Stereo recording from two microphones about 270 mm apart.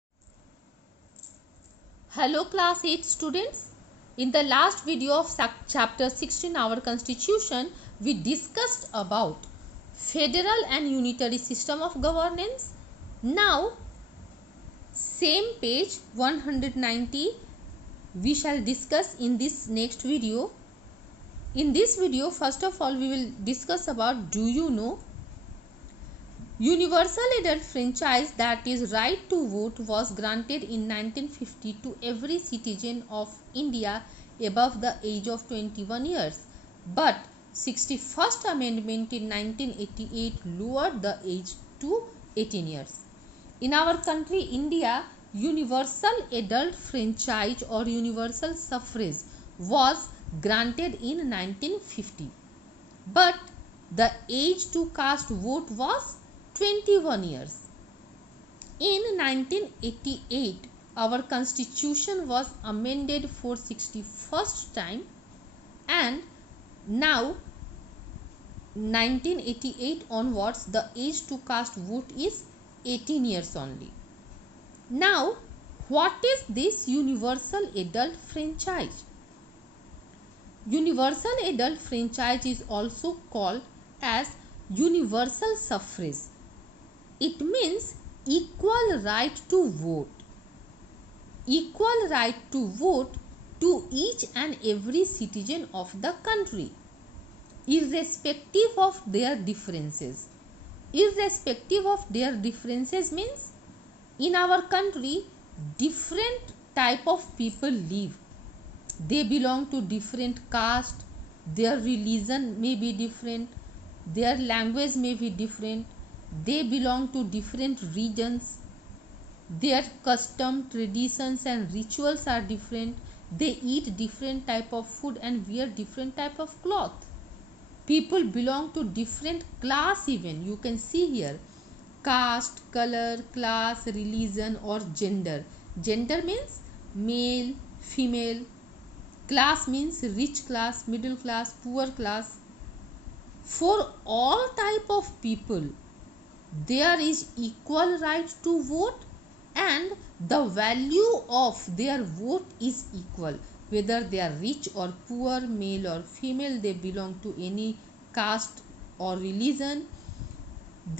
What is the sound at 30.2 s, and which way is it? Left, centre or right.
Speech, centre.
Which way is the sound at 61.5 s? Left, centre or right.
Centre.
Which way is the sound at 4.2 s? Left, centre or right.
Centre.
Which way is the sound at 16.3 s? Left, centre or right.
Centre.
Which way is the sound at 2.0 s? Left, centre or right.
Centre.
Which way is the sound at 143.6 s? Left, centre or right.
Centre.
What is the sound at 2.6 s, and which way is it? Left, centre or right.
A woman's voice, centre.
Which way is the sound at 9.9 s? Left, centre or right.
Centre.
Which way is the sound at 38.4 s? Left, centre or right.
Centre.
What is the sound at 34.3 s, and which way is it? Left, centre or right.
Speech, centre.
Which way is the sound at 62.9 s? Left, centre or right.
Centre.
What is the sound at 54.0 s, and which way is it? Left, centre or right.
A child's voice, centre.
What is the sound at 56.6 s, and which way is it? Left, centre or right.
A child's voice, centre.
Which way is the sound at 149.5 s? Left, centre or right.
Centre.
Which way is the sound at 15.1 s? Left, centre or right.
Centre.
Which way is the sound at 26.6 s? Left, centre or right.
Centre.